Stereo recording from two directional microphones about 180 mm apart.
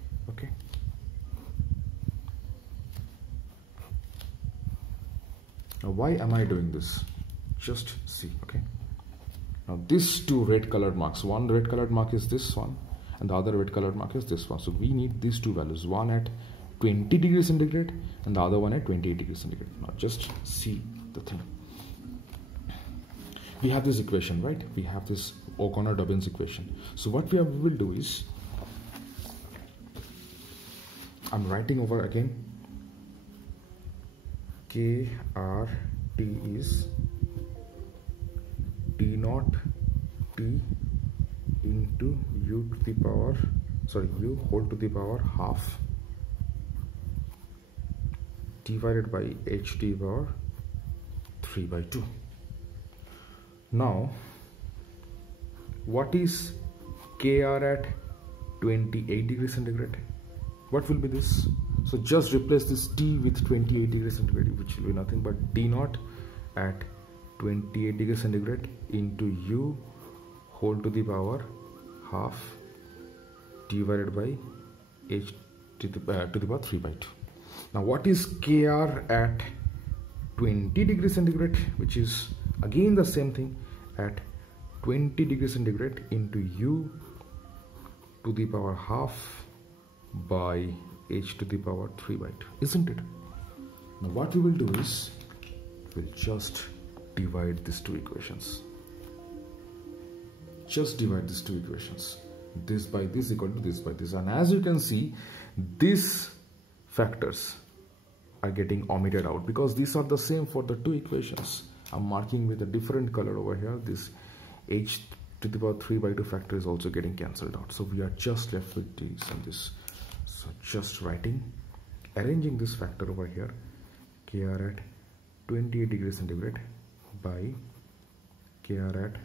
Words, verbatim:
Okay. Now why am I doing this? Just see. Okay. Now these two red colored marks, one red colored mark is this one and the other red colored mark is this one. So we need these two values, one at twenty degrees centigrade and the other one at twenty-eight degrees centigrade. Now just see the thing. We have this equation, right? We have this O'Connor-Dobbins equation. So what we will do is, I'm writing over again, K R T is T naught T into U to the power, sorry, U whole to the power half divided by H to the power three by two. Now, what is K R at twenty-eight degrees centigrade? What will be this? So just replace this T with twenty-eight degrees centigrade, which will be nothing but T naught at twenty-eight degrees centigrade into U whole to the power half divided by H to the, uh, to the power three by two. Now what is K R at twenty degrees centigrade, which is again the same thing, at twenty degrees centigrade into U to the power half by H to the power three by two, isn't it? Now what we will do is we'll just divide these two equations. Just divide these two equations. This by this equal to this by this, and as you can see, these factors are getting omitted out because these are the same for the two equations. I'm marking with a different color over here. This H to the power three by two factor is also getting cancelled out. So we are just left with this and this. So just writing, arranging this factor over here, K R at twenty-eight degrees centigrade by K R at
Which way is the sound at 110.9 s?
35° left (ahead or behind).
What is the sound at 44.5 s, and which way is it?
Speech, 10° left (ahead or behind).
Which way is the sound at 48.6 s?
10° left (ahead or behind).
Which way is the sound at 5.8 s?
15° left (ahead or behind).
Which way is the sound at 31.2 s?
25° left (ahead or behind).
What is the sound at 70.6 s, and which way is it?
Speech, 10° left (ahead or behind).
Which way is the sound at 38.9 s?
10° left (ahead or behind).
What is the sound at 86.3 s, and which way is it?
Speech, 10° left (ahead or behind).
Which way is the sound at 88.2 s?
5° left (ahead or behind).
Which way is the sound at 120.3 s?
15° left (ahead or behind).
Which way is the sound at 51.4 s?
10° left (ahead or behind).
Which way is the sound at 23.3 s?
35° left (ahead or behind).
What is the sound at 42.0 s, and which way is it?
Speech, 15° left (ahead or behind).